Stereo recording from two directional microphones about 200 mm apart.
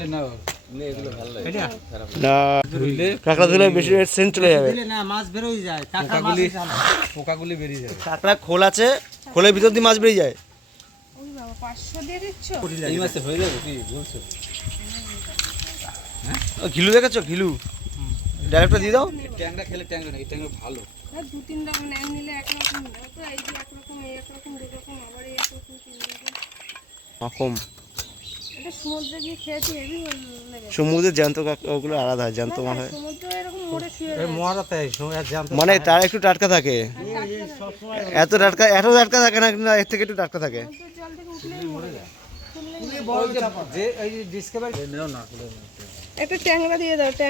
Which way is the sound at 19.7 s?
55° left (ahead or behind).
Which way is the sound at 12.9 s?
55° left (ahead or behind).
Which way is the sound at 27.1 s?
5° left (ahead or behind).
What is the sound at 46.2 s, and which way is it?
Speech, 40° right (ahead or behind).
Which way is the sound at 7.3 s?
50° left (ahead or behind).